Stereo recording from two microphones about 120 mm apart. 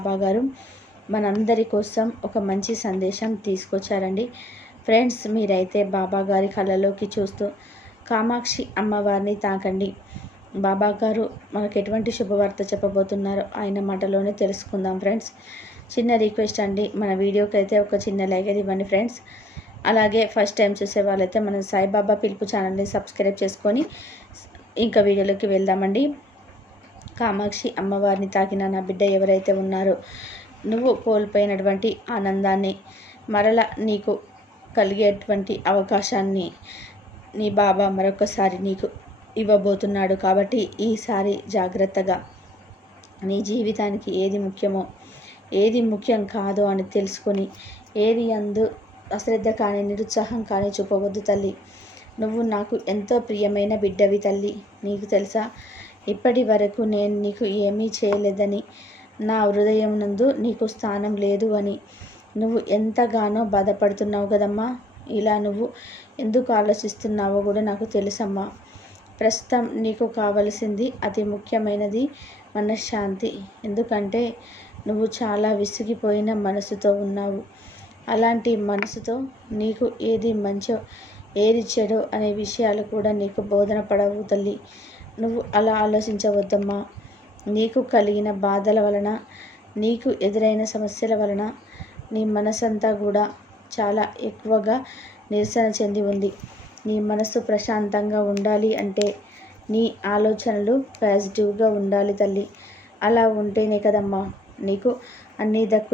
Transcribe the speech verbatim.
బాబా గారు మనందరి కోసం ఒక మంచి సందేశం తీసుకొచ్చారండి. ఫ్రెండ్స్, మీరైతే బాబా గారి కళ్ళలోకి చూస్తూ కామాక్షి అమ్మవారిని తాకండి. బాబా గారు మనకు ఎటువంటి శుభవార్త చెప్పబోతున్నారో ఆయన మాటలోనే తెలుసుకుందాం. ఫ్రెండ్స్, చిన్న రిక్వెస్ట్ అండి, మన వీడియోకి అయితే ఒక చిన్న లైక్ అయితే ఇవ్వండి ఫ్రెండ్స్. అలాగే ఫస్ట్ టైం చూసే వాళ్ళైతే మన సాయిబాబా పిలుపు ఛానల్ని సబ్స్క్రైబ్ చేసుకొని ఇంకా వీడియోలోకి వెళ్దామండి. కామాక్షి అమ్మవారిని తాకిన నా బిడ్డ ఎవరైతే ఉన్నారో, నువ్వు కోల్పోయినటువంటి ఆనందాన్ని మరల నీకు కలిగేటువంటి అవకాశాన్ని నీ బాబా మరొకసారి నీకు ఇవ్వబోతున్నాడు. కాబట్టి ఈసారి జాగ్రత్తగా నీ జీవితానికి ఏది ముఖ్యమో ఏది ముఖ్యం కాదో అని తెలుసుకొని ఏది అందు అశ్రద్ధ కానీ నిరుత్సాహం కానీ చూపవద్దు తల్లి. నువ్వు నాకు ఎంతో ప్రియమైన బిడ్డవి తల్లి. నీకు తెలుసా, ఇప్పటి వరకు నేను నీకు ఏమీ చేయలేదని, నా హృదయం నందు నీకు స్థానం లేదు అని నువ్వు ఎంతగానో బాధపడుతున్నావు కదమ్మా. ఇలా నువ్వు ఎందుకు ఆలోచిస్తున్నావో కూడా నాకు తెలుసమ్మా. ప్రస్తుతం నీకు కావలసింది అతి ముఖ్యమైనది మనశ్శాంతి. ఎందుకంటే నువ్వు చాలా విసిగిపోయిన మనసుతో ఉన్నావు. అలాంటి మనసుతో నీకు ఏది మంచో ఏది చెడో అనే విషయాలు కూడా నీకు బోధన పడవు తల్లి. నువ్వు అలా ఆలోచించవద్దమ్మా. నీకు కలిగిన బాధల వలన, నీకు ఎదురైన సమస్యల వలన నీ మనసంతా కూడా చాలా ఎక్కువగా నిరసన చెంది ఉంది. నీ మనసు ప్రశాంతంగా ఉండాలి అంటే నీ ఆలోచనలు పాజిటివ్గా ఉండాలి తల్లి. అలా ఉంటేనే కదమ్మా నీకు అన్నీ దక్కు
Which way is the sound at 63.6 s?
20° left (ahead or behind).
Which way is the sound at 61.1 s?
25° left (ahead or behind).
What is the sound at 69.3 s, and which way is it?
A woman's voice, 25° left (ahead or behind).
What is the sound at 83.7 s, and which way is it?
A woman's voice, 20° left (ahead or behind).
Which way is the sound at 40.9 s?
25° left (ahead or behind).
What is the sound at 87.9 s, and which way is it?
Speech, 25° left (ahead or behind).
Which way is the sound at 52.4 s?
30° left (ahead or behind).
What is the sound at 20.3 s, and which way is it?
A woman's voice, 20° left (ahead or behind).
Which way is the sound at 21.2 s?
20° left (ahead or behind).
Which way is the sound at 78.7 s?
25° left (ahead or behind).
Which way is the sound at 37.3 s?
20° left (ahead or behind).